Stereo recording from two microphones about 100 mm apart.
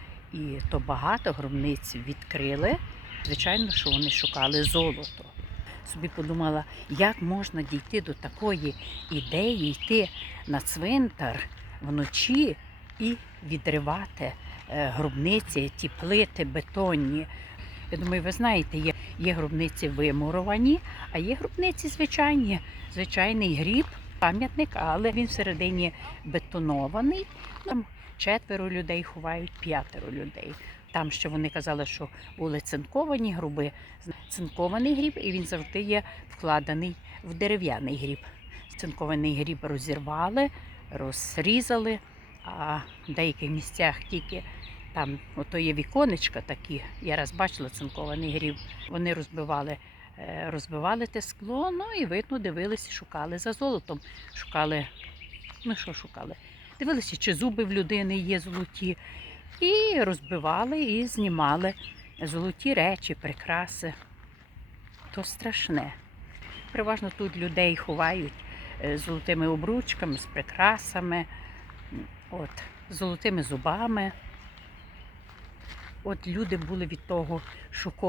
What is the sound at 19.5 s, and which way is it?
Speech, 15° right (ahead or behind).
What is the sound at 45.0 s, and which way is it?
A woman's voice, 10° right (ahead or behind).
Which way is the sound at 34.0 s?
10° left (ahead or behind).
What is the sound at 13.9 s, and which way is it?
Speech, 20° right (ahead or behind).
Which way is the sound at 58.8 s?
30° right (ahead or behind).